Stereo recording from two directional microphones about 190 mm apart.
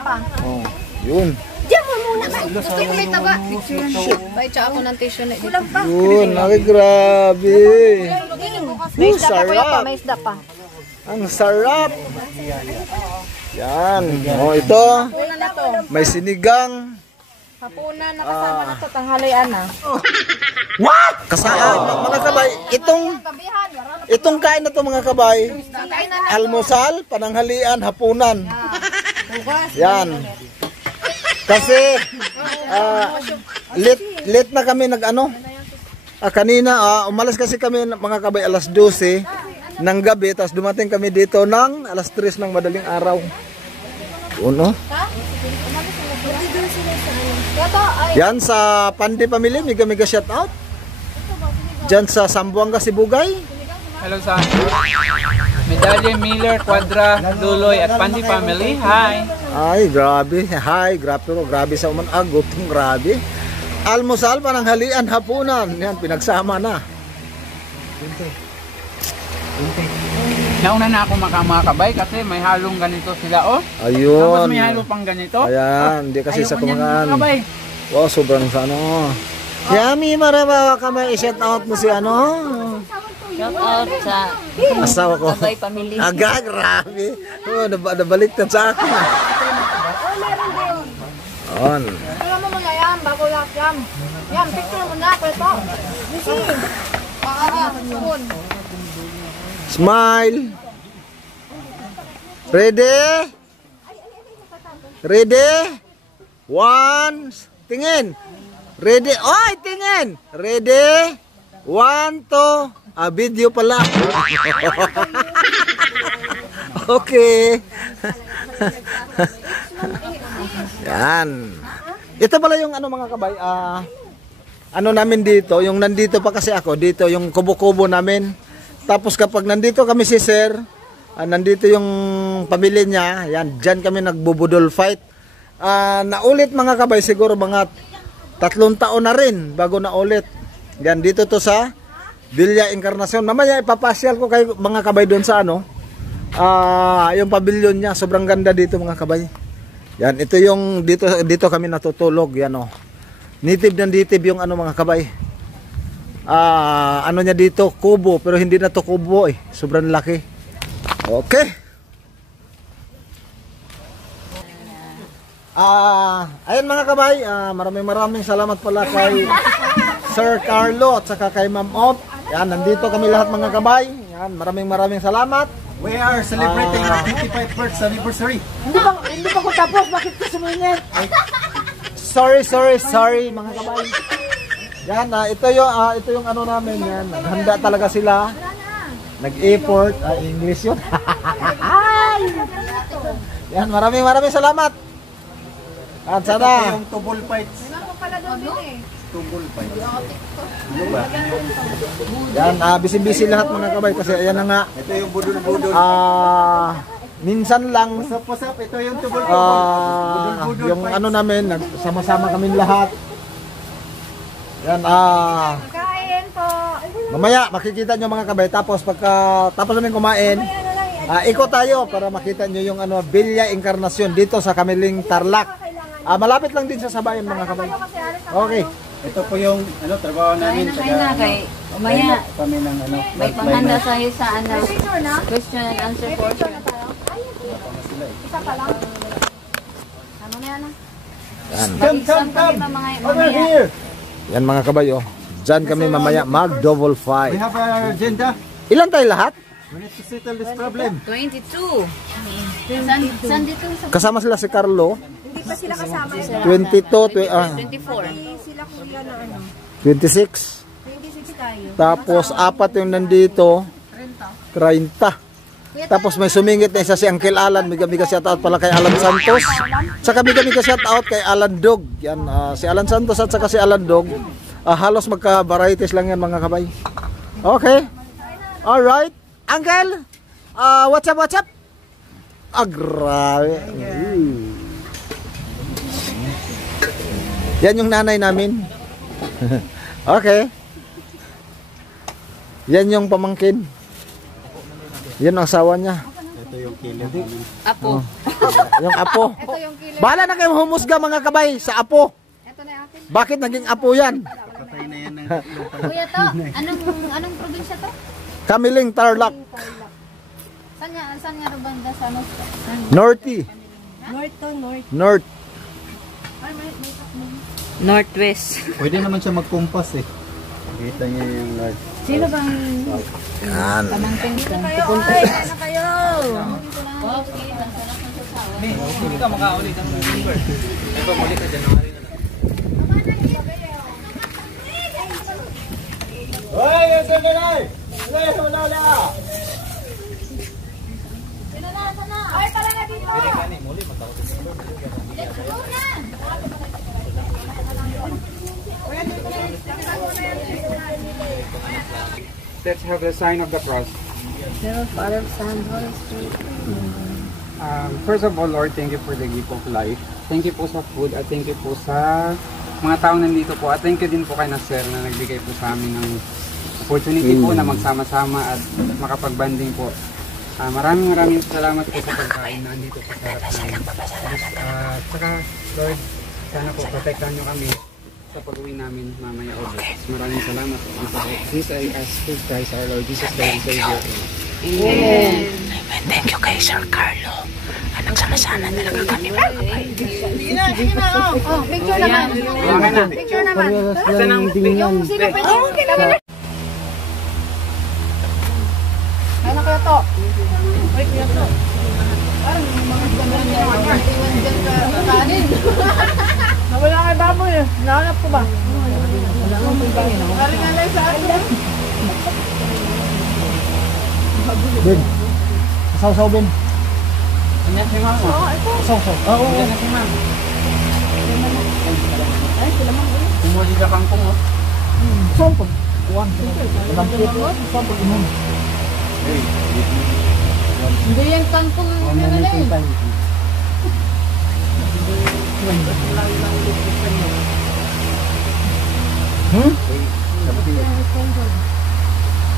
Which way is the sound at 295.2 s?
5° left (ahead or behind).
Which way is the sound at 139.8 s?
Centre (ahead or behind).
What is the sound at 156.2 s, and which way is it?
Speech, 5° right (ahead or behind).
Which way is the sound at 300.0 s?
10° left (ahead or behind).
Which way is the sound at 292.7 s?
Centre (ahead or behind).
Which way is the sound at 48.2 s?
5° right (ahead or behind).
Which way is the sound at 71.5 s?
20° right (ahead or behind).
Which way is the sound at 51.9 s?
5° right (ahead or behind).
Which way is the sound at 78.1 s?
10° left (ahead or behind).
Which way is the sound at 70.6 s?
Centre (ahead or behind).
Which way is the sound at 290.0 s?
5° left (ahead or behind).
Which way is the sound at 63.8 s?
Centre (ahead or behind).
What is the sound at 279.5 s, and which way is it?
A man's voice, 5° left (ahead or behind).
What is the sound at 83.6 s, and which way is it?
Speech, 5° left (ahead or behind).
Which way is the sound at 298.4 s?
15° left (ahead or behind).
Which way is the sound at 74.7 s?
40° right (ahead or behind).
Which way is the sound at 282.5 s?
5° left (ahead or behind).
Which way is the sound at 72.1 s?
Centre (ahead or behind).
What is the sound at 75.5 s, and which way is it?
Speech, 10° left (ahead or behind).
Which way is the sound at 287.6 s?
Centre (ahead or behind).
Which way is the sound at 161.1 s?
15° right (ahead or behind).